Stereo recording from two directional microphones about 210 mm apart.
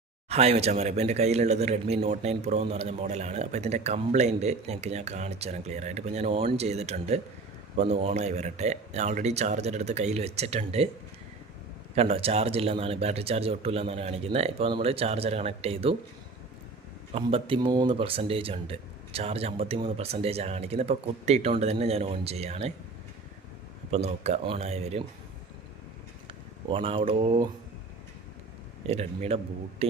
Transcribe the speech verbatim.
Hi മച്ചാന്മാരെ, ഇപ്പോൾ എൻ്റെ കയ്യിലുള്ളത് റെഡ്മി നോട്ട് നയൻ പ്രോ എന്ന് പറഞ്ഞ മോഡലാണ്. അപ്പോൾ ഇതിൻ്റെ കംപ്ലയിൻറ്റ് ഞങ്ങൾക്ക് ഞാൻ കാണിച്ചു തരാം ക്ലിയർ ആയിട്ട്. ഇപ്പോൾ ഞാൻ ഓൺ ചെയ്തിട്ടുണ്ട്. അപ്പോൾ ഒന്ന് ഓണായി വരട്ടെ. ഞാൻ ഓൾറെഡി ചാർജർ എടുത്ത് കയ്യിൽ വെച്ചിട്ടുണ്ട്. കണ്ടോ, ചാർജ് ഇല്ലെന്നാണ്, ബാറ്ററി ചാർജ് ഒട്ടുമില്ല എന്നാണ് കാണിക്കുന്നത്. ഇപ്പോൾ നമ്മൾ ചാർജർ കണക്ട് ചെയ്തു. അമ്പത്തി മൂന്ന് പെർസെൻറ്റേജ് ഉണ്ട് ചാർജ്, അമ്പത്തി മൂന്ന് പെർസെൻറ്റേജാണ് കാണിക്കുന്നത്. ഇപ്പോൾ കുത്തിയിട്ടുകൊണ്ട് തന്നെ ഞാൻ ഓൺ ചെയ്യുകയാണ്. അപ്പോൾ നോക്കുക, ഓണായി വരും. ഓണാവടോ. ഈ റെഡ്മിയുടെ ബൂട്ടി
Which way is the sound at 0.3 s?
30° right (ahead or behind).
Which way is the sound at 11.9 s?
25° right (ahead or behind).